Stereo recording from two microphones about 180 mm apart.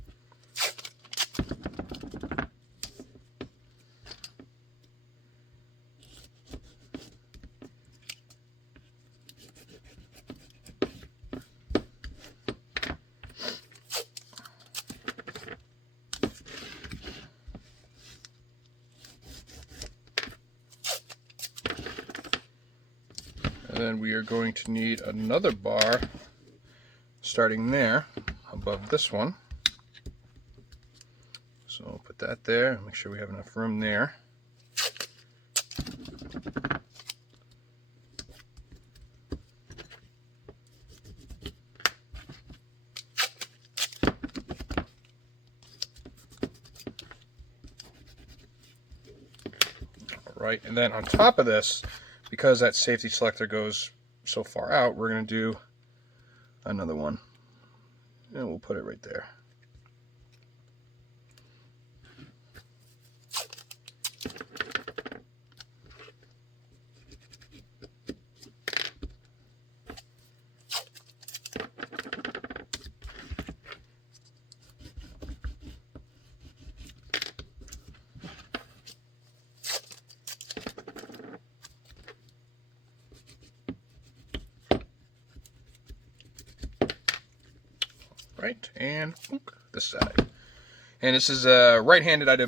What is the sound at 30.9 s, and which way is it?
Speech, 20° right (ahead or behind).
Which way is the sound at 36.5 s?
15° right (ahead or behind).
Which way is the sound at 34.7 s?
5° right (ahead or behind).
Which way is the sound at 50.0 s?
15° right (ahead or behind).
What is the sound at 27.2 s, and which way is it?
Speech, 20° right (ahead or behind).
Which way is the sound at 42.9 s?
5° right (ahead or behind).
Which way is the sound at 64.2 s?
40° right (ahead or behind).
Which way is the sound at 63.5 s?
15° right (ahead or behind).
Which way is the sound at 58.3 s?
20° right (ahead or behind).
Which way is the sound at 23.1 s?
10° right (ahead or behind).